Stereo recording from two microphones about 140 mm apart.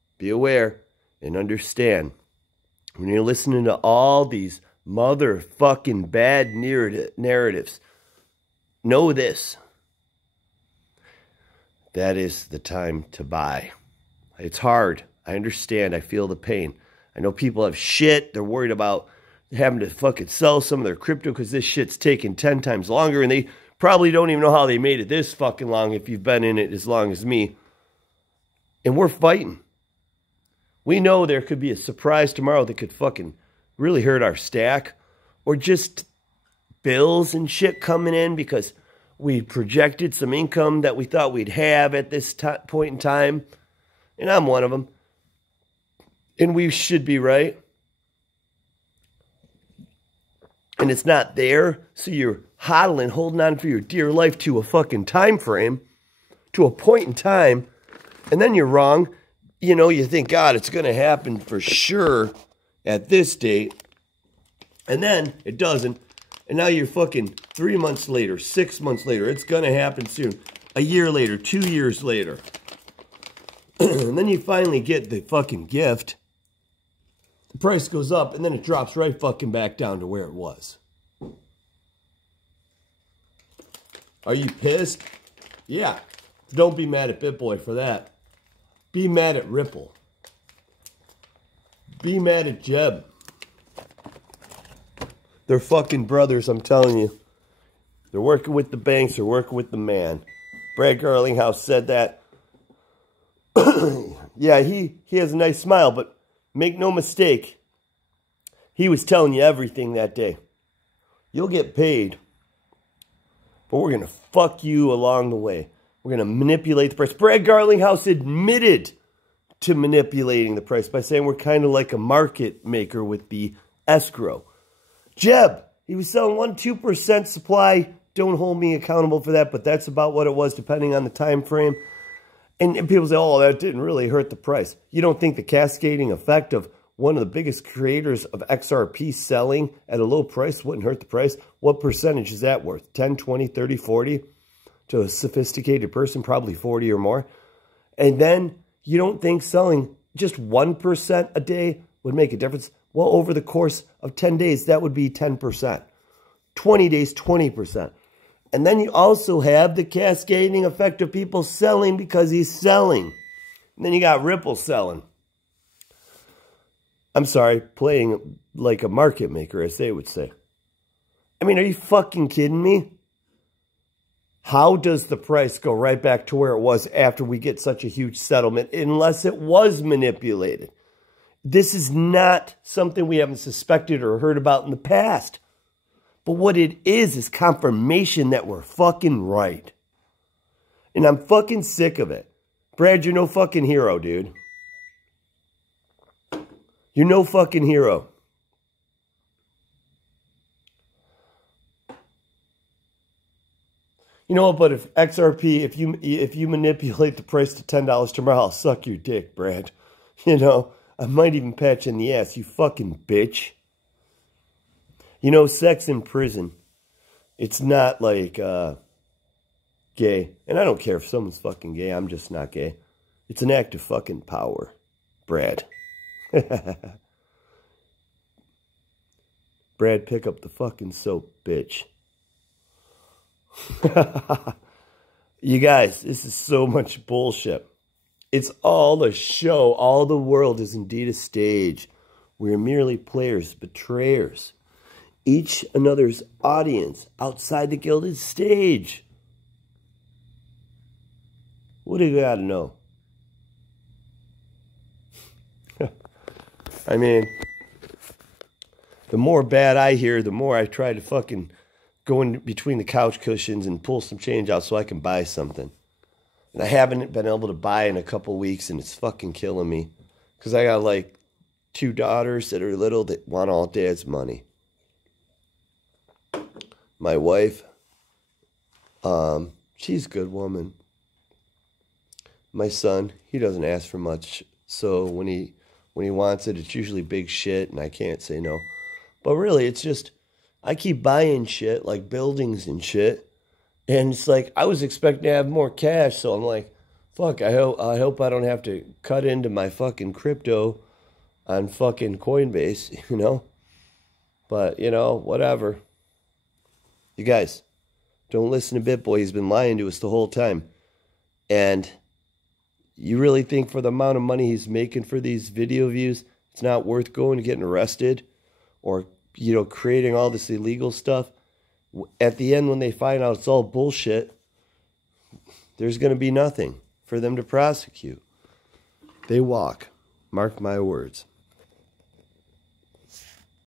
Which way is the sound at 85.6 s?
35° left (ahead or behind).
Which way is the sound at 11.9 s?
10° right (ahead or behind).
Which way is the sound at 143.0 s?
20° left (ahead or behind).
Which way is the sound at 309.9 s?
5° right (ahead or behind).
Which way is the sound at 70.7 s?
15° left (ahead or behind).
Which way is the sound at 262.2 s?
10° right (ahead or behind).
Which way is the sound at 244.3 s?
15° left (ahead or behind).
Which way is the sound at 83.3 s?
70° left (ahead or behind).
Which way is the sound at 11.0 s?
5° right (ahead or behind).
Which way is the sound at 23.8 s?
10° right (ahead or behind).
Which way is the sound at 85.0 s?
80° left.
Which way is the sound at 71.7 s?
10° left (ahead or behind).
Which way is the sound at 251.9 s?
15° left (ahead or behind).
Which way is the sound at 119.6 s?
20° left (ahead or behind).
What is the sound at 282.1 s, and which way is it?
Speech, centre (ahead or behind).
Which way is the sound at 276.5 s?
Centre (ahead or behind).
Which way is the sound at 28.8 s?
10° right (ahead or behind).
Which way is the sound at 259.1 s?
10° left (ahead or behind).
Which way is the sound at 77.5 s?
35° left (ahead or behind).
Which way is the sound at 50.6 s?
5° right (ahead or behind).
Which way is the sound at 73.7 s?
15° left (ahead or behind).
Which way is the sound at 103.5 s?
25° left (ahead or behind).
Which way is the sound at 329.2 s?
Centre (ahead or behind).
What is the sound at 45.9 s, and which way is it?
Speech, 5° right (ahead or behind).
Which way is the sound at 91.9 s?
30° left (ahead or behind).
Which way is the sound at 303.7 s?
15° right (ahead or behind).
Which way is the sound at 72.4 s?
60° left (ahead or behind).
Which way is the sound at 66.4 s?
10° left (ahead or behind).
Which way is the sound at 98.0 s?
10° left (ahead or behind).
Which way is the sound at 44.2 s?
5° right (ahead or behind).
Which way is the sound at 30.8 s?
10° right (ahead or behind).